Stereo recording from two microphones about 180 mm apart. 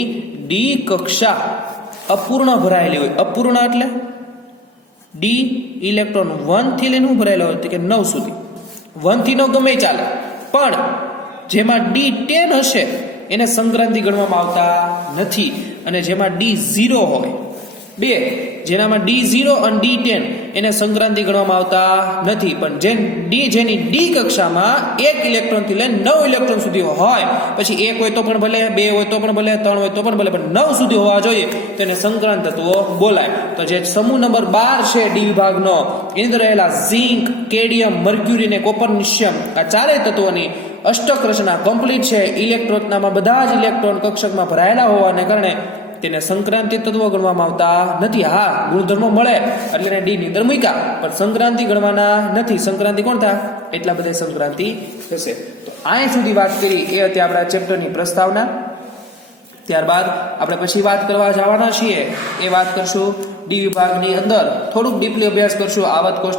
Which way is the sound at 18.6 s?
40° left (ahead or behind).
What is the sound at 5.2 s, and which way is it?
A man's voice, 40° left (ahead or behind).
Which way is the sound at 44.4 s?
35° left (ahead or behind).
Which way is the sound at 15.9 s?
45° left (ahead or behind).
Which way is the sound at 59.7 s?
25° left (ahead or behind).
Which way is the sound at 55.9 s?
25° left (ahead or behind).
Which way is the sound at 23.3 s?
35° left (ahead or behind).